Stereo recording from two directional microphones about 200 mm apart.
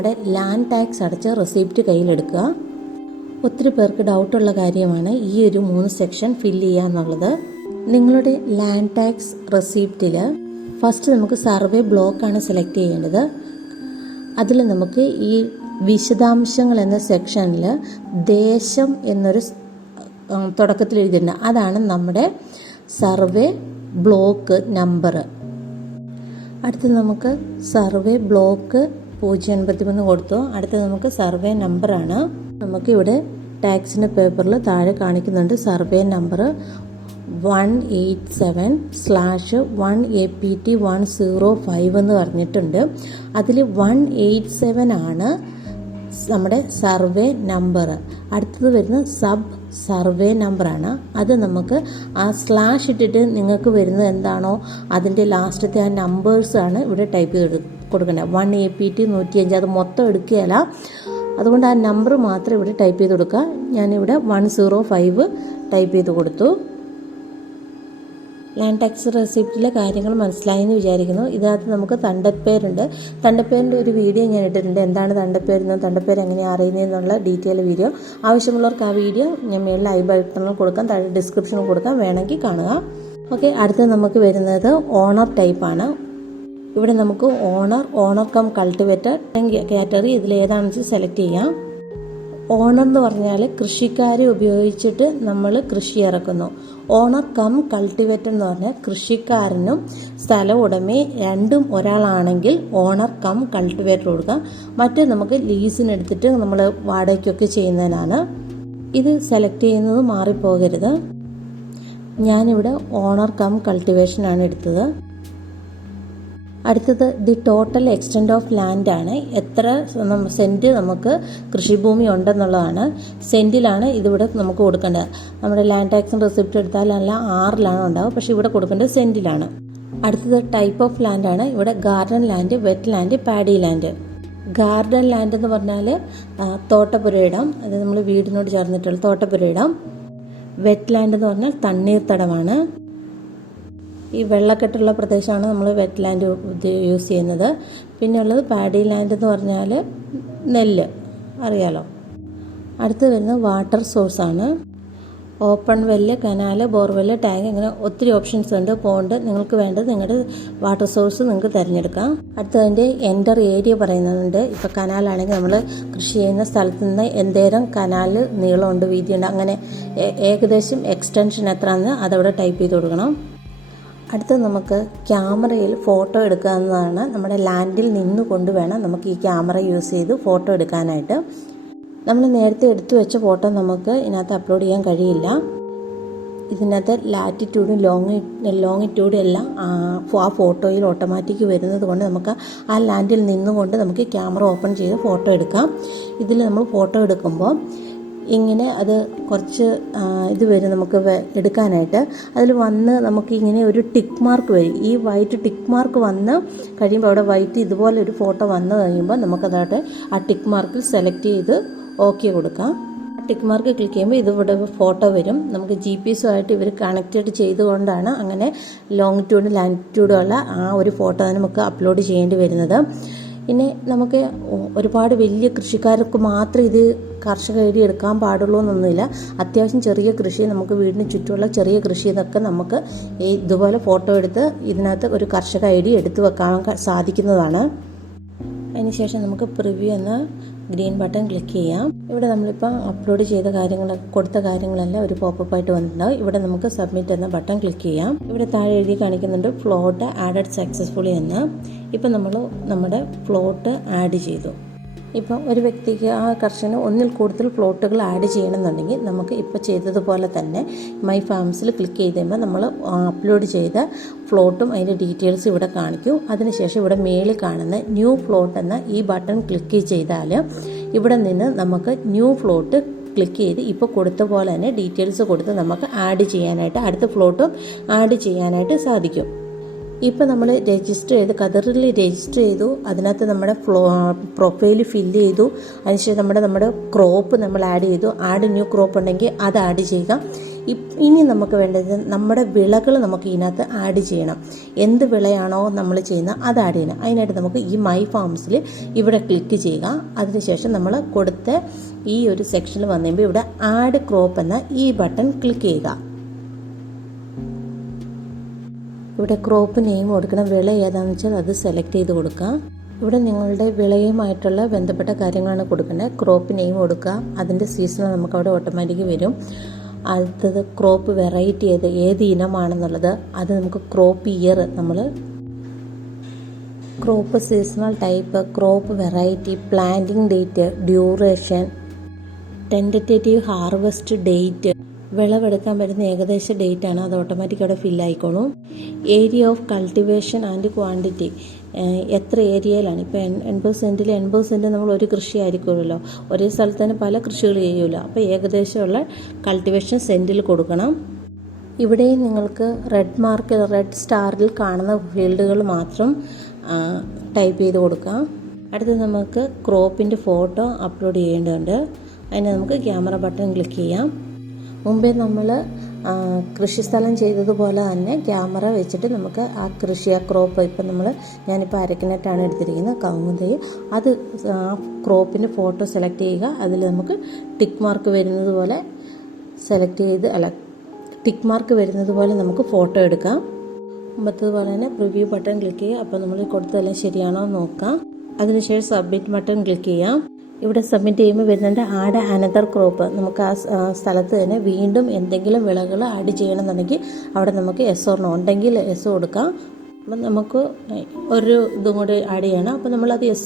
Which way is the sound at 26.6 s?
20° right (ahead or behind).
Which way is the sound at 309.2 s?
15° right (ahead or behind).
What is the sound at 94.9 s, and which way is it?
A woman's voice, 20° right (ahead or behind).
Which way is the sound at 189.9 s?
15° right (ahead or behind).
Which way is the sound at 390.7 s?
10° right (ahead or behind).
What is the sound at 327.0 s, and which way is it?
A woman's voice, 10° right (ahead or behind).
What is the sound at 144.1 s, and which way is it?
A woman's voice, 25° right (ahead or behind).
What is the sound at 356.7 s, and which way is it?
A woman's voice, 25° right (ahead or behind).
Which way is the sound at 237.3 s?
20° right (ahead or behind).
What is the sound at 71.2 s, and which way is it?
A woman's voice, 25° right (ahead or behind).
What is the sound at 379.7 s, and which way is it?
A woman's voice, 20° right (ahead or behind).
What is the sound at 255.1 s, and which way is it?
A woman's voice, 20° right (ahead or behind).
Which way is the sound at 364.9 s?
20° right (ahead or behind).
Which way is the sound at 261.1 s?
20° right (ahead or behind).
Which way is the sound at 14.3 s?
20° right (ahead or behind).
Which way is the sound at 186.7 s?
20° right (ahead or behind).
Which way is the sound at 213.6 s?
25° right (ahead or behind).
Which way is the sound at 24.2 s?
20° right (ahead or behind).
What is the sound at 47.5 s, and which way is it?
A woman's voice, 20° right (ahead or behind).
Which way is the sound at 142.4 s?
30° right (ahead or behind).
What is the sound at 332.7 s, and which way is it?
A woman's voice, 30° right (ahead or behind).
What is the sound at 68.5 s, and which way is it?
A woman's voice, 25° right (ahead or behind).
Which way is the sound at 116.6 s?
20° right (ahead or behind).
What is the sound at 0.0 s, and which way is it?
A woman's voice, 20° right (ahead or behind).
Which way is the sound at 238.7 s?
30° right (ahead or behind).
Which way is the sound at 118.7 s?
25° right (ahead or behind).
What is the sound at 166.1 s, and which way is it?
A woman's voice, 20° right (ahead or behind).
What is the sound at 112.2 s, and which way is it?
A woman's voice, 25° right (ahead or behind).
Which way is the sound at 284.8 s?
15° right (ahead or behind).